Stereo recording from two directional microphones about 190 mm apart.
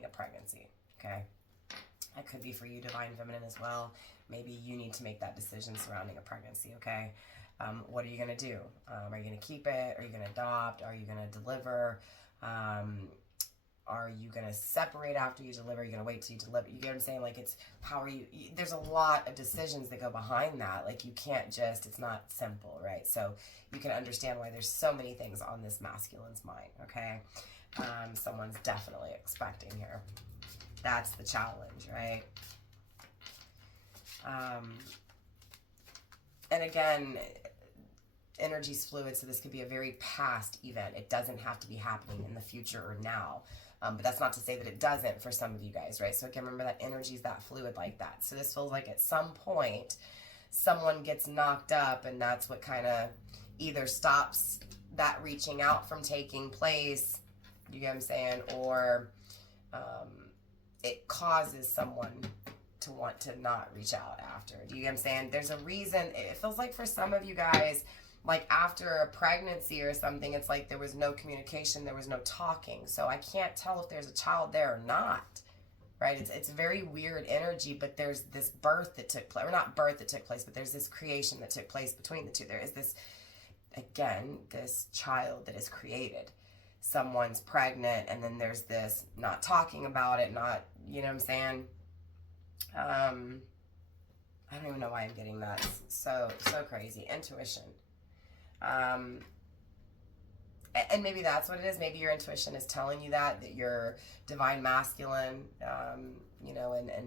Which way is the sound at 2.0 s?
15° left (ahead or behind).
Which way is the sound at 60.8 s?
15° left (ahead or behind).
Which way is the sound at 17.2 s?
15° left (ahead or behind).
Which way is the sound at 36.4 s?
15° left (ahead or behind).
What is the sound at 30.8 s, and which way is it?
Speech, 15° left (ahead or behind).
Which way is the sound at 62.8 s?
20° left (ahead or behind).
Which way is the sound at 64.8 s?
15° left (ahead or behind).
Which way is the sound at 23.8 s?
15° left (ahead or behind).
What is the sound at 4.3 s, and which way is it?
Speech, 15° left (ahead or behind).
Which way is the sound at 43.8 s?
15° left (ahead or behind).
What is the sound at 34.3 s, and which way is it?
Speech, 15° left (ahead or behind).